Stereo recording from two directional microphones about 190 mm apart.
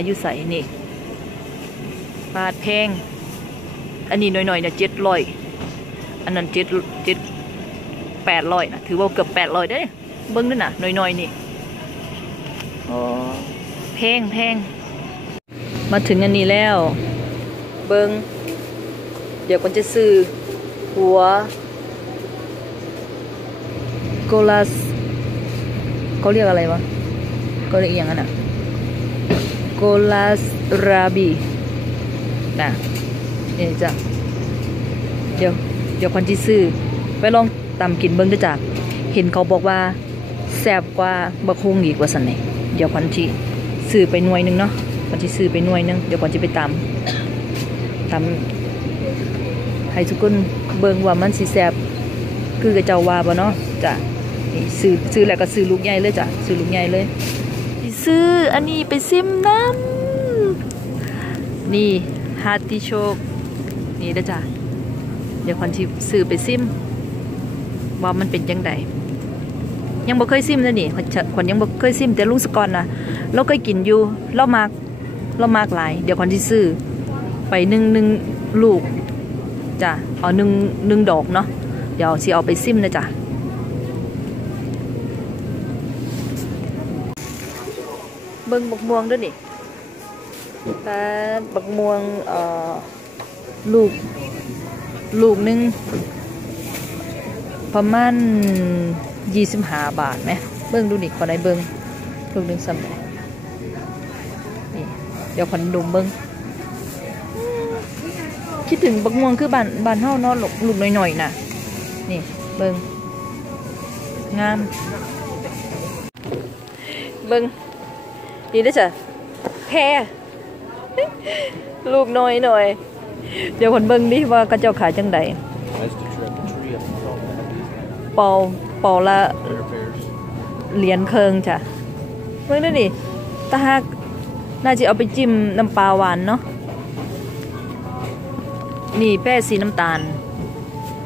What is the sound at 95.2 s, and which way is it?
Speech, centre (ahead or behind).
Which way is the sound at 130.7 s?
Centre (ahead or behind).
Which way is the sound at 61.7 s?
5° left (ahead or behind).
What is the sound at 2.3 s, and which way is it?
Speech, centre (ahead or behind).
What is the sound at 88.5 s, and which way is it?
Speech, 5° left (ahead or behind).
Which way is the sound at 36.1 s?
5° right (ahead or behind).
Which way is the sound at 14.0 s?
5° right (ahead or behind).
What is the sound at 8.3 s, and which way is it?
Speech, centre (ahead or behind).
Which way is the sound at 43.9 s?
Centre (ahead or behind).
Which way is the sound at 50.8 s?
15° right (ahead or behind).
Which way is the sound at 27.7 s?
15° right (ahead or behind).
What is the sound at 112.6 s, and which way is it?
Speech, centre (ahead or behind).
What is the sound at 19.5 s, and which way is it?
Speech, 5° right (ahead or behind).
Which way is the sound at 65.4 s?
5° left (ahead or behind).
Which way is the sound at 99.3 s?
Centre (ahead or behind).